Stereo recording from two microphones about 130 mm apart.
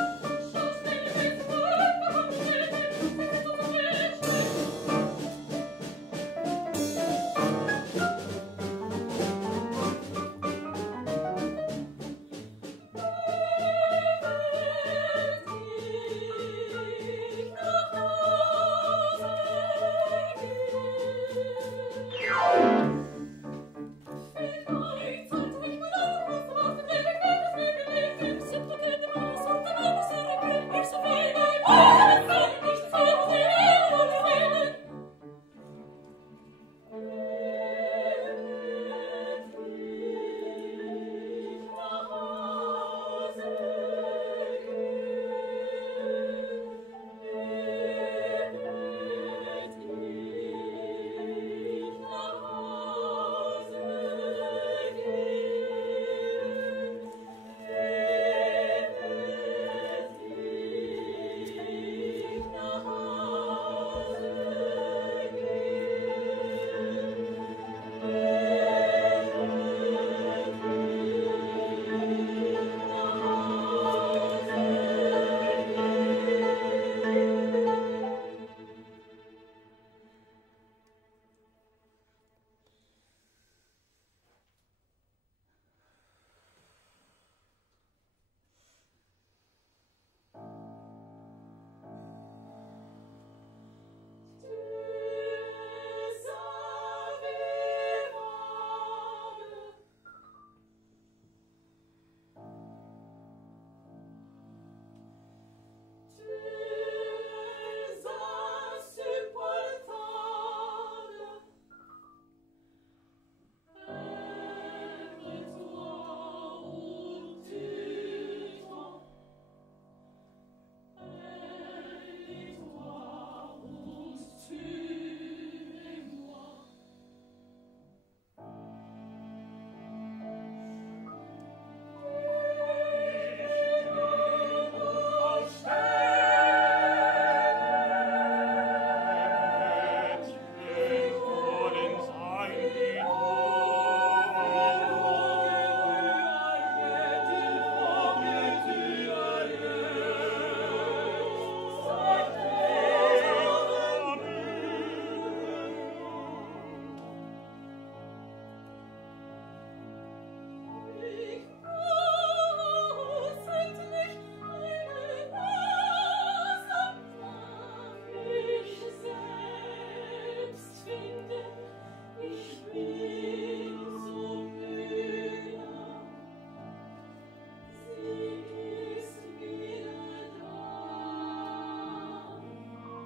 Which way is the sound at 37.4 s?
40° right (ahead or behind).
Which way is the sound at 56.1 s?
50° right (ahead or behind).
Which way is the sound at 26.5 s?
50° right (ahead or behind).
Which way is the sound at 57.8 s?
55° right (ahead or behind).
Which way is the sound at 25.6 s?
35° right (ahead or behind).